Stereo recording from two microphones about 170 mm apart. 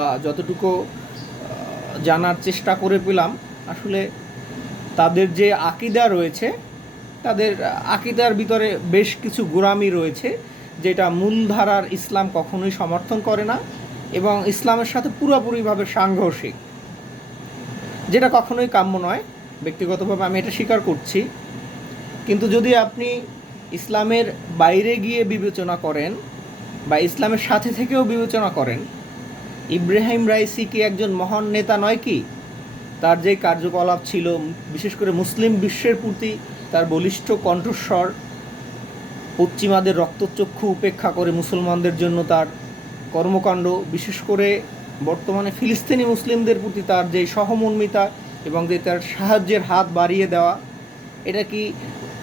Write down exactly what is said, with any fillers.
যতটুকু জানার চেষ্টা করে পেলাম, আসলে তাদের যে আকিদা রয়েছে, তাদের আকিদার ভিতরে বেশ কিছু গোঁড়ামি রয়েছে, যেটা মূলধারার ইসলাম কখনোই সমর্থন করে না এবং ইসলামের সাথে পুরোপুরিভাবে সাংঘর্ষিক, যেটা কখনোই কাম্য নয়। ব্যক্তিগতভাবে আমি এটা স্বীকার করছি। কিন্তু যদি আপনি ইসলামের বাইরে গিয়ে বিবেচনা করেন বা ইসলামের সাথে থেকেও বিবেচনা করেন, ইব্রাহিম রাইসি কি একজন মহান নেতা নয় কি? তার যে কার্যকলাপ ছিল, বিশেষ করে মুসলিম বিশ্বের প্রতি তার বলিষ্ঠ কণ্ঠস্বর, পশ্চিমাদের রক্তচক্ষু উপেক্ষা করে মুসলমানদের জন্য তার কর্মকাণ্ড, বিশেষ করে বর্তমানে ফিলিস্তিনি মুসলিমদের প্রতি তার যে সহমর্মিতা এবং যে তার সাহায্যের হাত বাড়িয়ে দেওয়া, এটা কি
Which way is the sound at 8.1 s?
5° left (ahead or behind).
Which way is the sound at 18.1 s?
5° left (ahead or behind).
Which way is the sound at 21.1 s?
60° right (ahead or behind).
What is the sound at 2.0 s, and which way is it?
Speech, 5° left (ahead or behind).